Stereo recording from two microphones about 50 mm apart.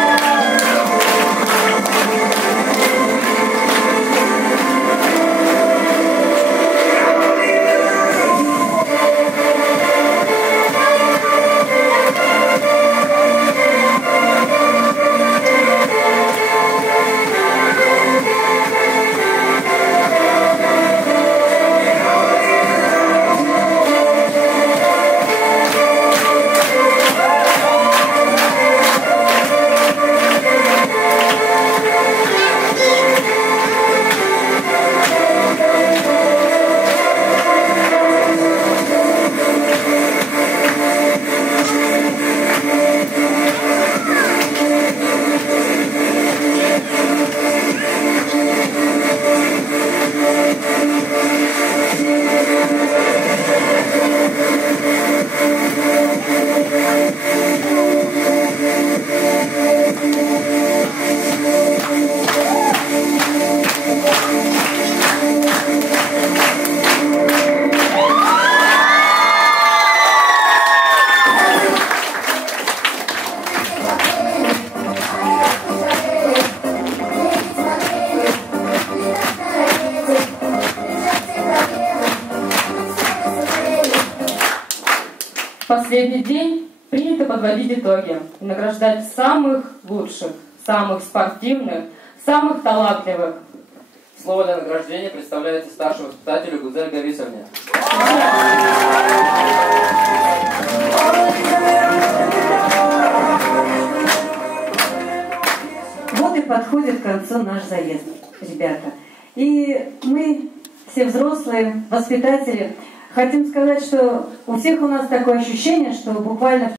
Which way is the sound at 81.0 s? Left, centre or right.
Left.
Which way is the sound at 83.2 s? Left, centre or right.
Left.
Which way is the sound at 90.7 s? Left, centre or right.
Left.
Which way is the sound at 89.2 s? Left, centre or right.
Left.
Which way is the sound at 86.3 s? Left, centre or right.
Left.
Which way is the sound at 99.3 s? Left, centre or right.
Centre.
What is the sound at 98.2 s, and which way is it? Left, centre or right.
Speech, left.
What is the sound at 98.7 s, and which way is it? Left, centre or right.
Speech, centre.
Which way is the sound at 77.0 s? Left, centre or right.
Left.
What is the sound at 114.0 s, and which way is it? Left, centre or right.
Music, centre.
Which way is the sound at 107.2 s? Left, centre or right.
Left.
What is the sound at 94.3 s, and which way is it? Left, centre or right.
Speech, left.